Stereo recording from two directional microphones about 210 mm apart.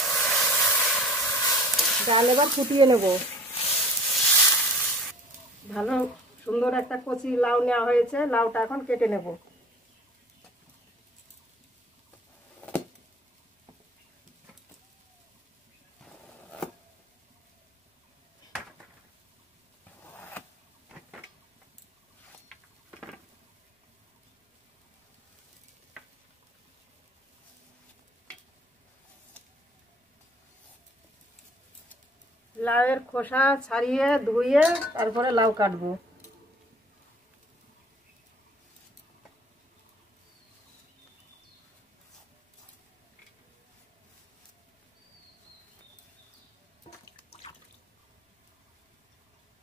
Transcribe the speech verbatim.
ডাল এবার ফুটিয়ে নেব। ভালো সুন্দর একটা কচি লাউ নেওয়া হয়েছে, লাউটা এখন কেটে নেব। লাউয়ের খোসা ছাড়িয়ে ধুয়ে তারপরে লাউ কাটবো।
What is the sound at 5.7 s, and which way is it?
Speech, 5° left (ahead or behind).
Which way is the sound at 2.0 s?
25° right (ahead or behind).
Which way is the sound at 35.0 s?
20° right (ahead or behind).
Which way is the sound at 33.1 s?
5° left (ahead or behind).